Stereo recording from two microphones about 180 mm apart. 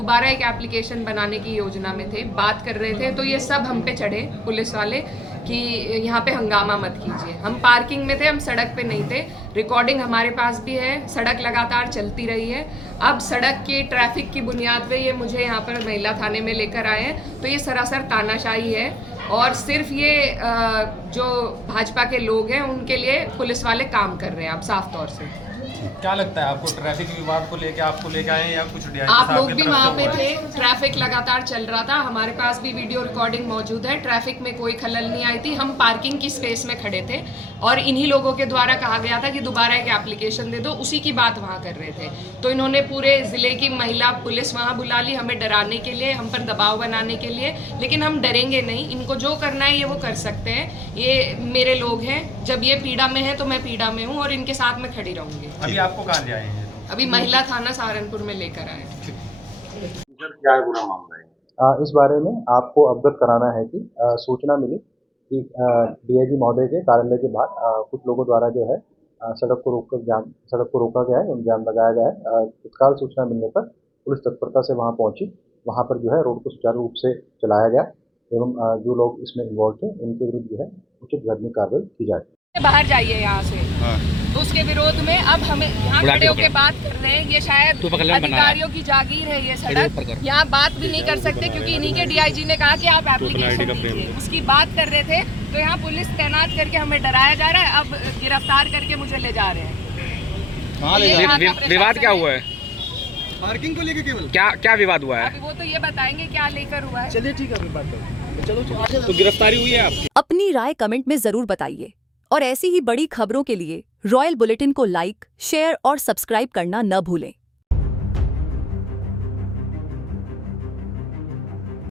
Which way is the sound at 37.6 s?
10° right (ahead or behind).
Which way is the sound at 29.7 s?
35° right (ahead or behind).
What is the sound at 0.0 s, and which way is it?
A woman's voice, 5° right (ahead or behind).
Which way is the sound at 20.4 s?
5° right (ahead or behind).